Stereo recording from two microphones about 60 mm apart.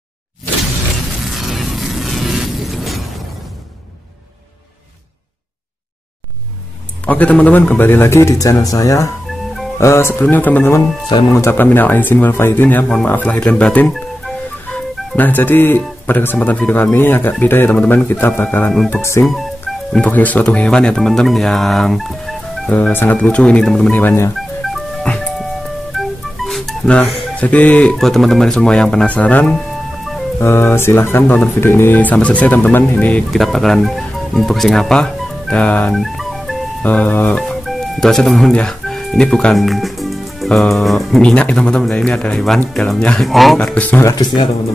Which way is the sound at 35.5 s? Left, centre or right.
Left.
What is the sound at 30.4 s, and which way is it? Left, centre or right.
Speech, left.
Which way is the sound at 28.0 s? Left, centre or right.
Centre.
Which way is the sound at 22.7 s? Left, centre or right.
Left.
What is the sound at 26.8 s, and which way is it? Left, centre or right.
Speech, left.